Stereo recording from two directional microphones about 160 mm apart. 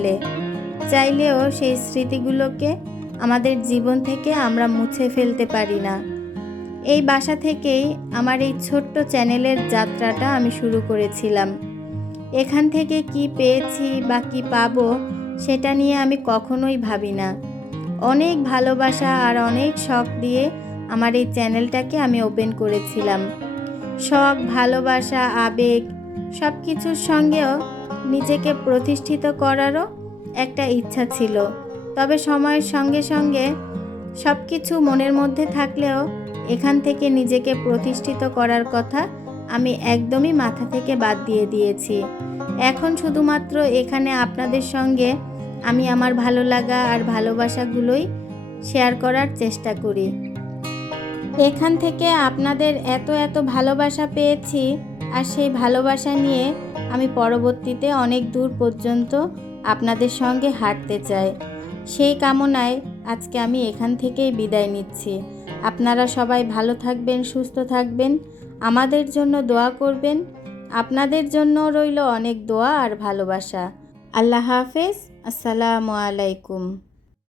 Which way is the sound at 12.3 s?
10° left (ahead or behind).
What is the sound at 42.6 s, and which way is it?
A woman's voice, 10° left (ahead or behind).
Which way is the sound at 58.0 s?
5° left (ahead or behind).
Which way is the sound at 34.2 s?
5° left (ahead or behind).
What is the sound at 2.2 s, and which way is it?
Speech, 10° left (ahead or behind).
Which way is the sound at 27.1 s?
5° left (ahead or behind).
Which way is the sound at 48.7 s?
10° left (ahead or behind).